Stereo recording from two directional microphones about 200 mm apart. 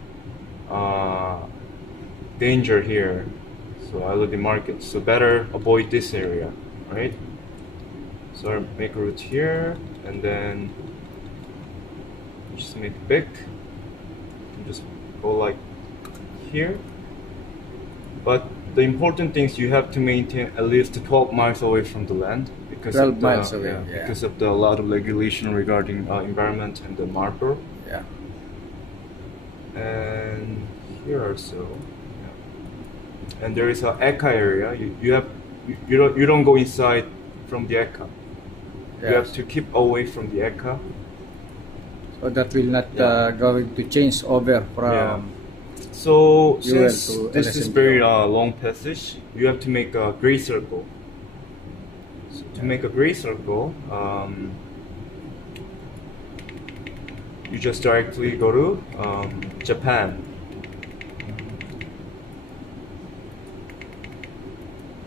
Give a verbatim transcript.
uh, danger here. So I will demark it. So better avoid this area, right? So I'll make a route here, and then just make it big. And just go like here. But the important thing is you have to maintain at least twelve miles away from the land because twelve of the, miles away, yeah, yeah. because of the a lot of regulation regarding uh, environment and the Marlboro. Yeah. And here also, yeah. And there is a E C A area. You you have you, you don't you don't go inside from the E C A. Yes. You have to keep away from the E C A. So that will not yeah. uh, going to change over from. Yeah. So since this is very uh, long passage, you have to make a gray circle. So to make a gray circle, um, you just directly go to um, Japan.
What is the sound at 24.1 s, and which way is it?
Speech, 55° left (ahead or behind).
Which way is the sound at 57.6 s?
55° left (ahead or behind).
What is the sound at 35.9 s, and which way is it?
Speech, 50° left (ahead or behind).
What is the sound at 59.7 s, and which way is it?
Speech, 55° left (ahead or behind).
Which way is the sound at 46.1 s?
50° left (ahead or behind).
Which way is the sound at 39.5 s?
55° left (ahead or behind).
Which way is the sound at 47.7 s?
55° left (ahead or behind).